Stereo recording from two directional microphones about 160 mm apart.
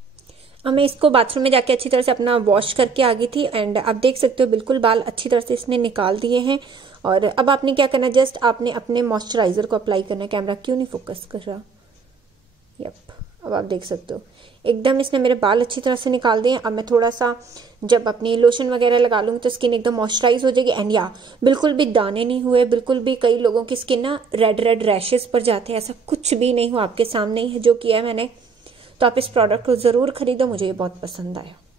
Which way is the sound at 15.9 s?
30° right (ahead or behind).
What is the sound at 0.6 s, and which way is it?
A woman's voice, 35° right (ahead or behind).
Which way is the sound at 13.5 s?
30° right (ahead or behind).